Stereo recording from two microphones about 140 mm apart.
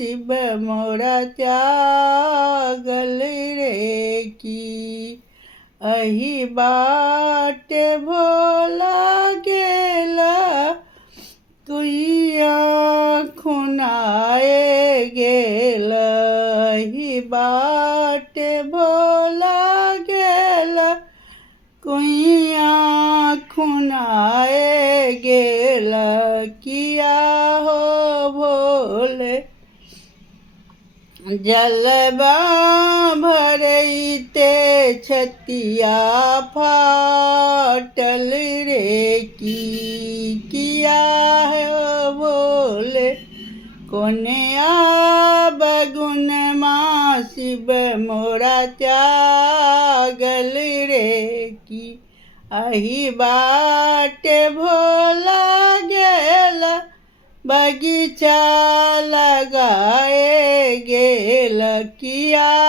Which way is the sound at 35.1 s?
30° right (ahead or behind).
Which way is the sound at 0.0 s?
30° right (ahead or behind).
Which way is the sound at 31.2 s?
35° right (ahead or behind).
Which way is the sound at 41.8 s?
30° right (ahead or behind).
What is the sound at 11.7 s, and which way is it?
Female singing, 35° right (ahead or behind).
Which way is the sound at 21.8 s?
30° right (ahead or behind).